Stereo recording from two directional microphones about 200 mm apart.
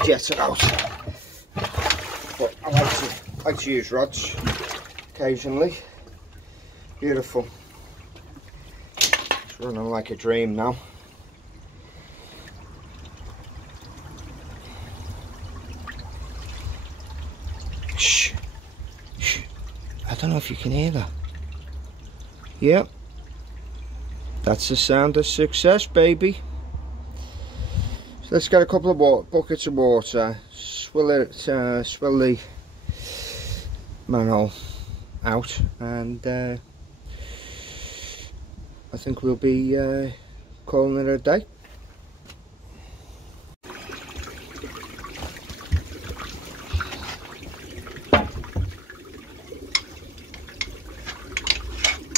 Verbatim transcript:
jet out. But I like to, like to use rods occasionally. Beautiful. It's running like a dream now. Shh. Shh. I don't know if you can hear that. Yep. That's the sound of success, baby. So let's get a couple of water, buckets of water, swill it, uh, swill the manhole out, and uh, I think we'll be uh, calling it a day.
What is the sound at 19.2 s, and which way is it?
Drip, 25° right (ahead or behind).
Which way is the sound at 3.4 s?
15° right (ahead or behind).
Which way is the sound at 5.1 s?
15° right (ahead or behind).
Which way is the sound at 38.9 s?
25° right (ahead or behind).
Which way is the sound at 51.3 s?
15° right (ahead or behind).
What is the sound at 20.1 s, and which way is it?
Speech, 30° right (ahead or behind).